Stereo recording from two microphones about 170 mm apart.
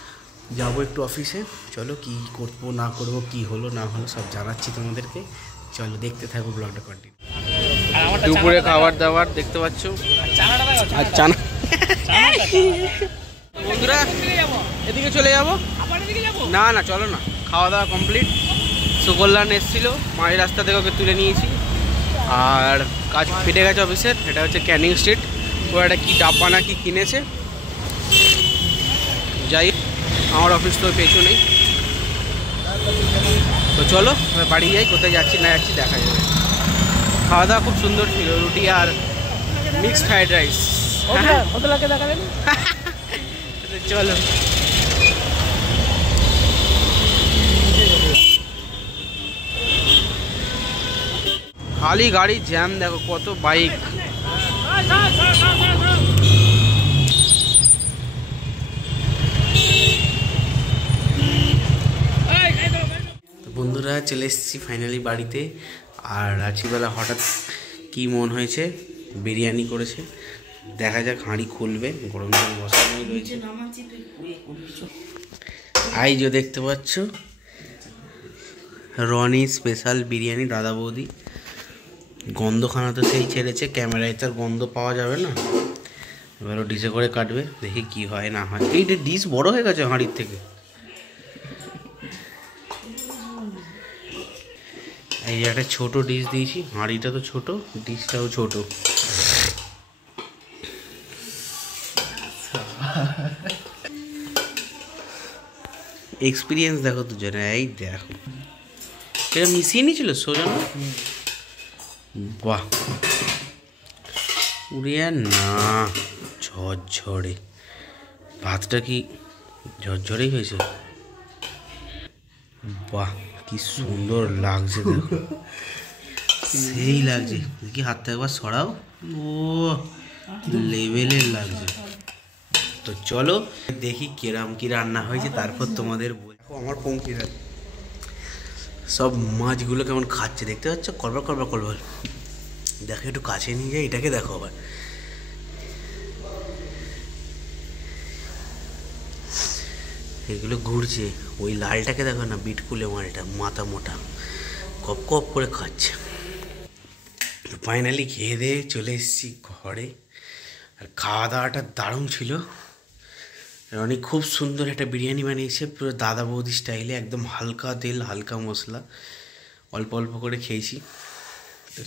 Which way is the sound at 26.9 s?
20° right (ahead or behind).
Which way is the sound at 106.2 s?
10° right (ahead or behind).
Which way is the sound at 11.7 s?
Centre (ahead or behind).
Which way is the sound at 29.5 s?
10° right (ahead or behind).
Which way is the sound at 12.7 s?
10° right (ahead or behind).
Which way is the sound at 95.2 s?
Centre (ahead or behind).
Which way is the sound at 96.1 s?
10° right (ahead or behind).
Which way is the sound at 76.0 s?
5° right (ahead or behind).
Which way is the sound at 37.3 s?
5° right (ahead or behind).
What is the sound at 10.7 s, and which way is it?
Speech, 35° right (ahead or behind).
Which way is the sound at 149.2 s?
5° right (ahead or behind).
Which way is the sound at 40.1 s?
5° right (ahead or behind).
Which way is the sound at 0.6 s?
Centre (ahead or behind).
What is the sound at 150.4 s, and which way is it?
Speech, 5° right (ahead or behind).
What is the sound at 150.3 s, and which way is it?
Speech, 10° right (ahead or behind).